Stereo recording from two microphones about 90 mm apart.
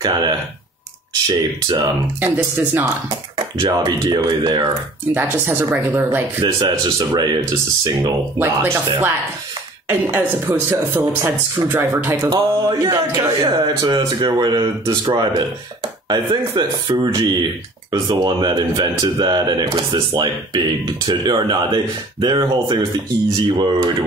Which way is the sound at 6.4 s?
45° right (ahead or behind).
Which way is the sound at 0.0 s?
55° right (ahead or behind).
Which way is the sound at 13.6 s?
50° right (ahead or behind).